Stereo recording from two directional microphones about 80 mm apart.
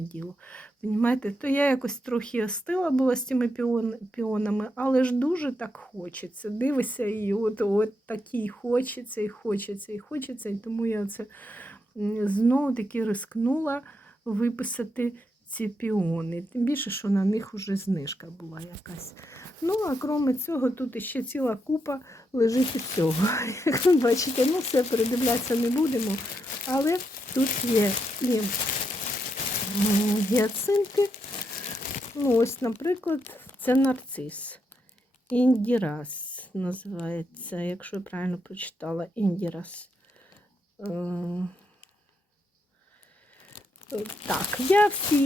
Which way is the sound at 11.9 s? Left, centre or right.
Centre.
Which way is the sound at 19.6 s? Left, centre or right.
Left.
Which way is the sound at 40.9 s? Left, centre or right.
Centre.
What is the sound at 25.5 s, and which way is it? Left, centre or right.
Speech, left.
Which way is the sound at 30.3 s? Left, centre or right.
Left.